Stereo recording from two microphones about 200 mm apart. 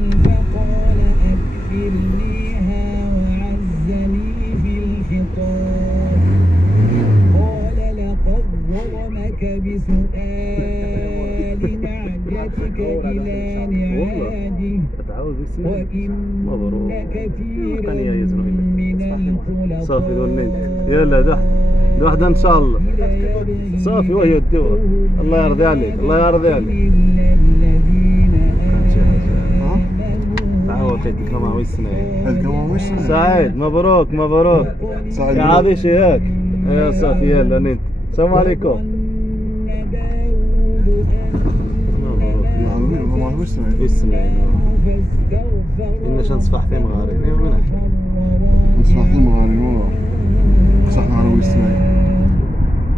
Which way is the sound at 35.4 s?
30° left (ahead or behind).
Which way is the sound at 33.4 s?
25° left (ahead or behind).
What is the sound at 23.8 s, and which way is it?
Speech, 25° left (ahead or behind).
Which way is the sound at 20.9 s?
25° left (ahead or behind).